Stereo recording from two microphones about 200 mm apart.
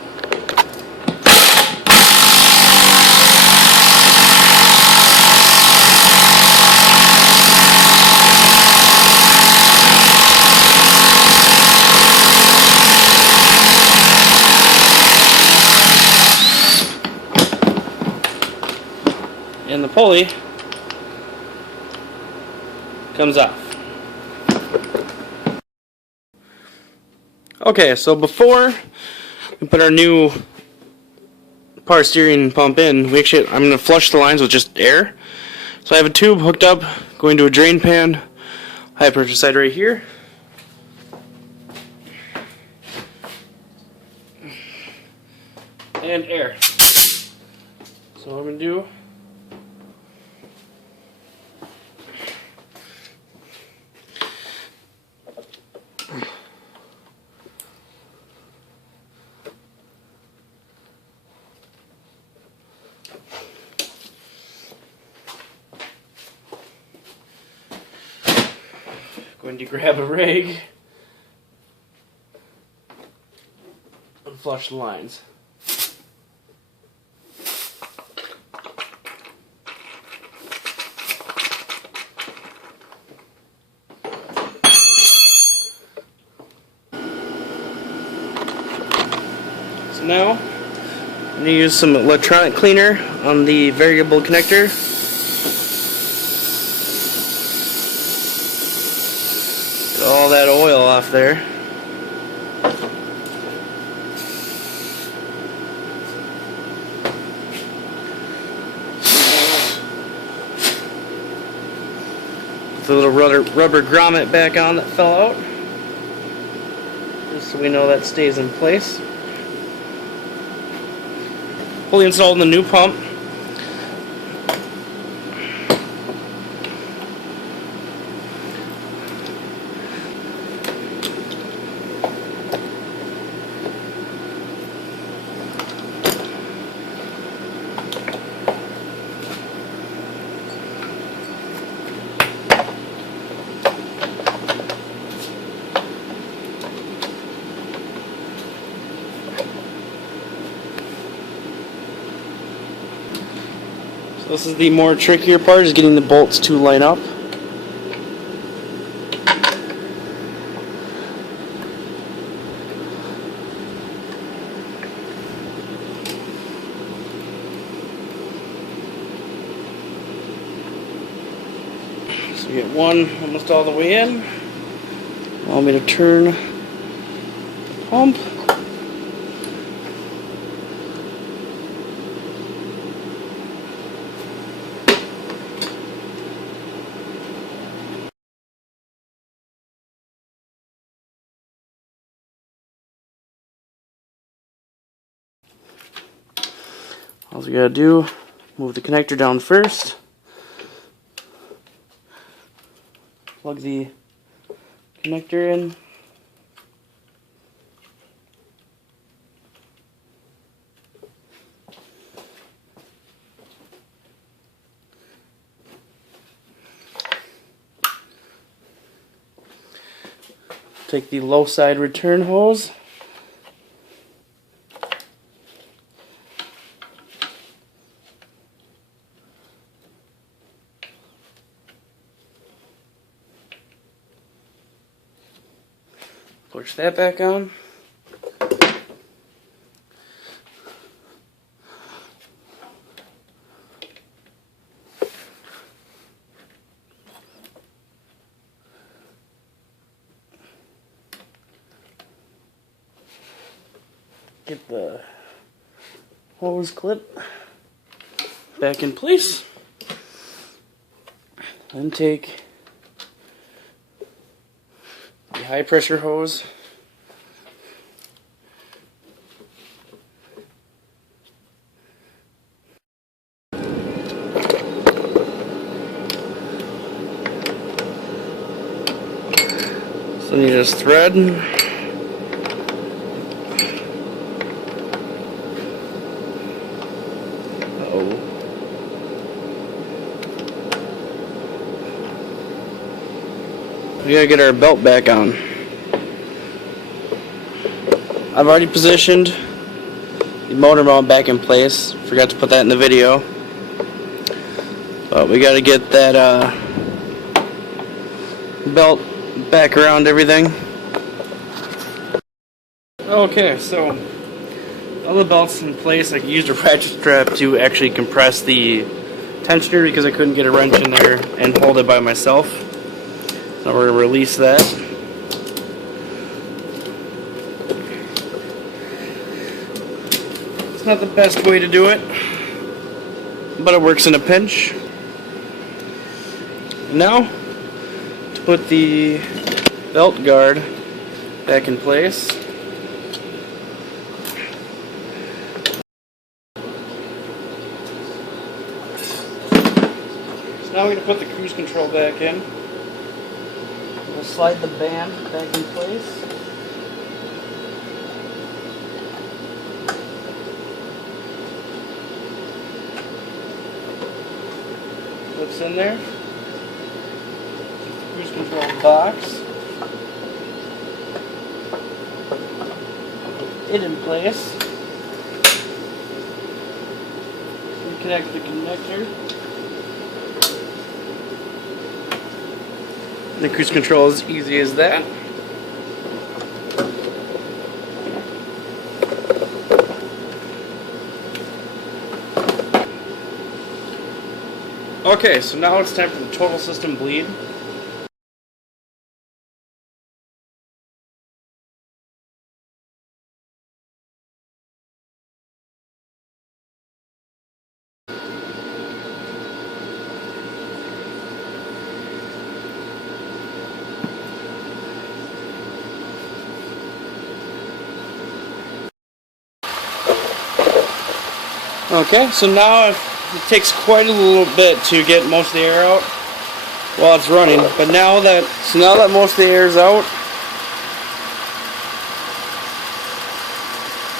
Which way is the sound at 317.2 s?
5° right (ahead or behind).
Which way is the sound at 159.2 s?
Centre (ahead or behind).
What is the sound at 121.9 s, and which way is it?
Speech, 40° left (ahead or behind).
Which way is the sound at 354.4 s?
15° left (ahead or behind).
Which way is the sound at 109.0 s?
15° left (ahead or behind).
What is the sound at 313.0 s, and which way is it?
Speech, 25° right (ahead or behind).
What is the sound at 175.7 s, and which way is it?
Speech, 30° left (ahead or behind).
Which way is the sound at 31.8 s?
15° left (ahead or behind).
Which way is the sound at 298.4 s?
20° left (ahead or behind).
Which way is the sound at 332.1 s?
30° right (ahead or behind).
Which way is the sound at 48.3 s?
25° right (ahead or behind).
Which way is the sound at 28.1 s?
30° left (ahead or behind).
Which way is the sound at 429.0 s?
15° right (ahead or behind).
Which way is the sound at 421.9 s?
25° right (ahead or behind).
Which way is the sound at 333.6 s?
40° right (ahead or behind).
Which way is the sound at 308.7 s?
55° left (ahead or behind).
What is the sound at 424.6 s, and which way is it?
Speech, 30° right (ahead or behind).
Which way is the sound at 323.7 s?
35° right (ahead or behind).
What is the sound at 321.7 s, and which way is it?
A man's voice, 45° right (ahead or behind).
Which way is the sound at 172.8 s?
35° left (ahead or behind).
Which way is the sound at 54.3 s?
30° left (ahead or behind).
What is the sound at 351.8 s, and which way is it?
Speech, 45° left (ahead or behind).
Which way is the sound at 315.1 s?
50° right (ahead or behind).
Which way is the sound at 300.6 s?
20° left (ahead or behind).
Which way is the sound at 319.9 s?
20° right (ahead or behind).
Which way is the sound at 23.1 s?
30° right (ahead or behind).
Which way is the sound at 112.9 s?
50° left (ahead or behind).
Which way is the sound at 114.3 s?
50° left (ahead or behind).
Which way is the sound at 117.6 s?
50° left (ahead or behind).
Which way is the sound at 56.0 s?
20° left (ahead or behind).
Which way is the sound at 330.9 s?
50° right (ahead or behind).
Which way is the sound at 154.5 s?
35° left (ahead or behind).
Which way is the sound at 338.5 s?
45° left (ahead or behind).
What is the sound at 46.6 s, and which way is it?
Spray, centre (ahead or behind).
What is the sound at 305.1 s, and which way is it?
Speech, 40° left (ahead or behind).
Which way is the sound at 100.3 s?
50° left (ahead or behind).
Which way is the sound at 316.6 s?
20° right (ahead or behind).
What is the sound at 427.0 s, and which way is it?
Speech, 30° right (ahead or behind).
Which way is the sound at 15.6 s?
Centre (ahead or behind).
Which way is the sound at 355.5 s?
Centre (ahead or behind).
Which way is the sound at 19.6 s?
30° right (ahead or behind).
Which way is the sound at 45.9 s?
35° right (ahead or behind).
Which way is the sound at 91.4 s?
45° left (ahead or behind).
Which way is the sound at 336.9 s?
35° left (ahead or behind).